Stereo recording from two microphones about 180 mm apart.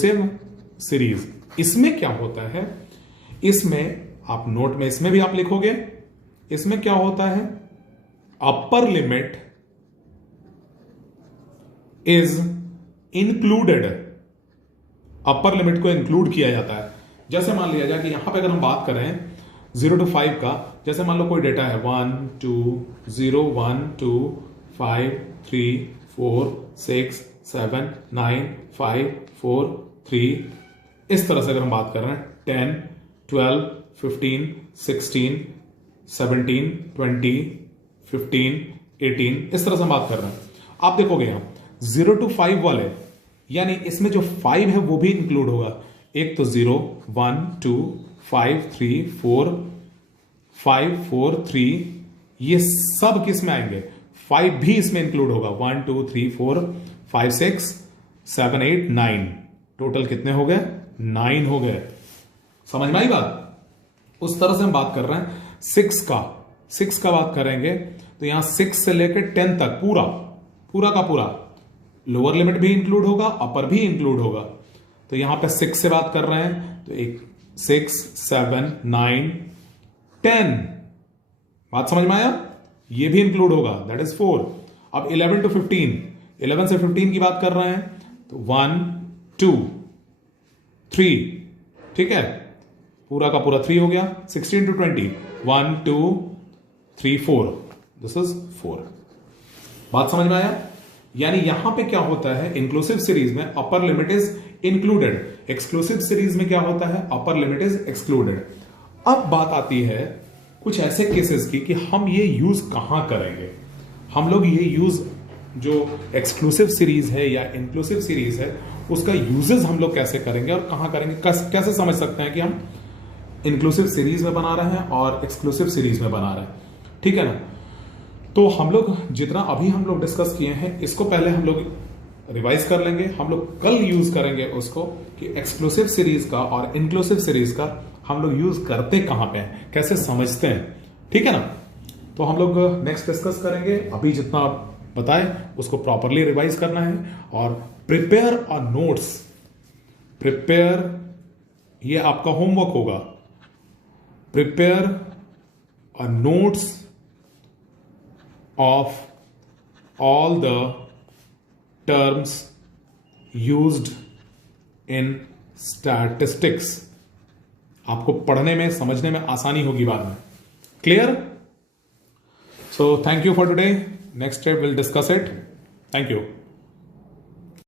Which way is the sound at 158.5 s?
45° left (ahead or behind).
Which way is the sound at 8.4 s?
40° left (ahead or behind).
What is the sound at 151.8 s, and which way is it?
Speech, 45° left (ahead or behind).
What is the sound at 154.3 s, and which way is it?
Speech, 45° left (ahead or behind).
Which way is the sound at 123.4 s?
25° left (ahead or behind).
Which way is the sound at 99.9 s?
30° left (ahead or behind).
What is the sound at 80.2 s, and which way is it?
Speech, 35° left (ahead or behind).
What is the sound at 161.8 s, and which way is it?
Speech, 45° left (ahead or behind).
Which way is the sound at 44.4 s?
40° left (ahead or behind).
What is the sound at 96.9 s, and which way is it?
Speech, 35° left (ahead or behind).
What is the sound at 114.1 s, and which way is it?
Speech, 40° left (ahead or behind).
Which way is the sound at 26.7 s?
35° left (ahead or behind).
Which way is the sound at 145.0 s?
45° left (ahead or behind).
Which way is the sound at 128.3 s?
35° left (ahead or behind).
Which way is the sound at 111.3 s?
45° left (ahead or behind).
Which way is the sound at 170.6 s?
45° left (ahead or behind).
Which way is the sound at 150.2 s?
45° left (ahead or behind).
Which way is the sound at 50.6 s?
40° left (ahead or behind).